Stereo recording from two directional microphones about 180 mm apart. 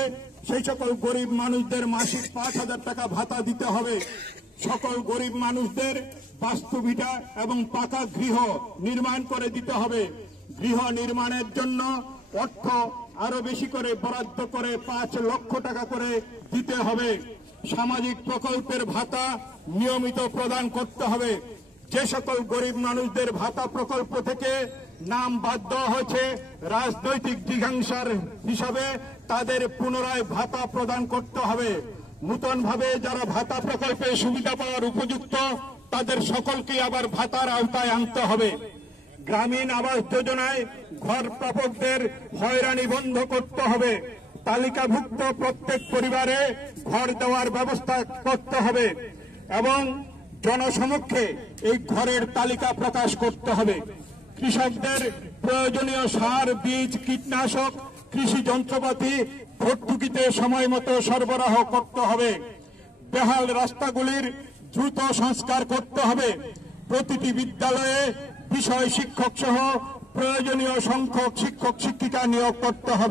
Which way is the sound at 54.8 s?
Centre (ahead or behind).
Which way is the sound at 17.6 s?
20° left (ahead or behind).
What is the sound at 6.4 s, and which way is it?
A man's voice, 35° left (ahead or behind).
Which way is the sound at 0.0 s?
20° left (ahead or behind).